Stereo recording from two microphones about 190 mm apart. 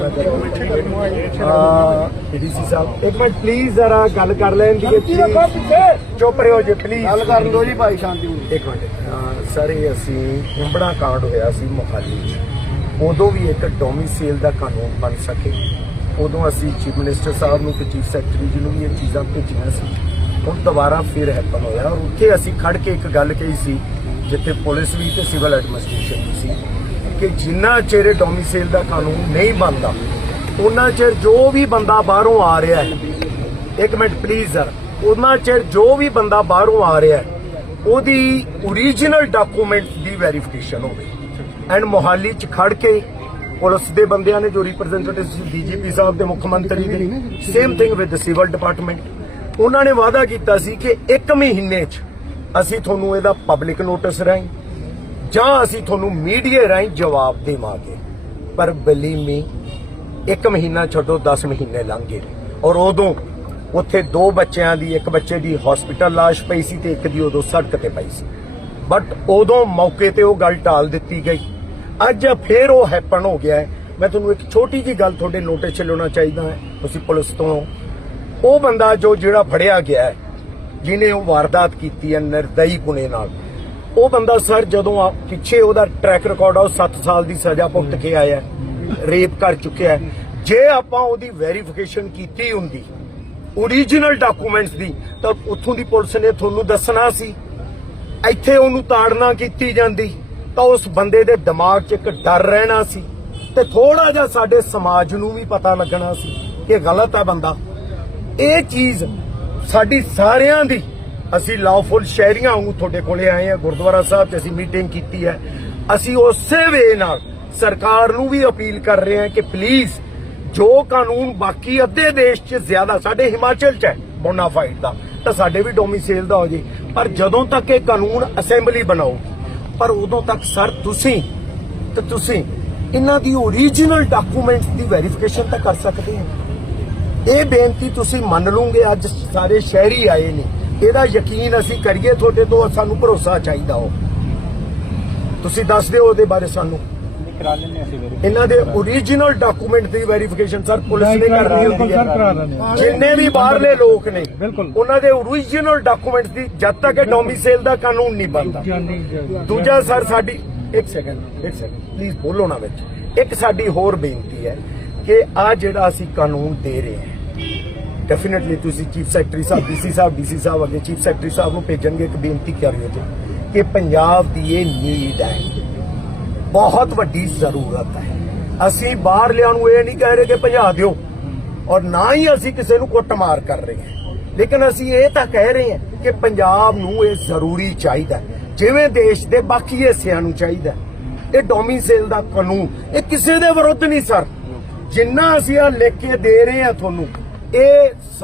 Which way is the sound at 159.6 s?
15° left (ahead or behind).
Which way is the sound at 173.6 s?
10° left (ahead or behind).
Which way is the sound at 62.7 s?
15° left (ahead or behind).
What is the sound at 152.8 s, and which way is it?
Speech, 25° left (ahead or behind).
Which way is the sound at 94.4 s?
20° left (ahead or behind).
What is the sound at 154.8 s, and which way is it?
A man's voice, 15° left (ahead or behind).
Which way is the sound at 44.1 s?
20° left (ahead or behind).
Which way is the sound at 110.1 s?
15° left (ahead or behind).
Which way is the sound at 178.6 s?
15° left (ahead or behind).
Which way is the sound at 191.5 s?
20° left (ahead or behind).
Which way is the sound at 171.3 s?
15° left (ahead or behind).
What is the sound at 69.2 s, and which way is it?
Speech, 15° left (ahead or behind).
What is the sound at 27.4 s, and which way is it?
Speech, 15° left (ahead or behind).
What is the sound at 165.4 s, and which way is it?
A man's voice, 15° left (ahead or behind).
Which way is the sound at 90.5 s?
15° left (ahead or behind).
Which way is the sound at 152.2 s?
45° left (ahead or behind).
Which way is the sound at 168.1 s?
15° left (ahead or behind).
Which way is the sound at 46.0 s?
25° left (ahead or behind).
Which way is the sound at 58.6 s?
15° left (ahead or behind).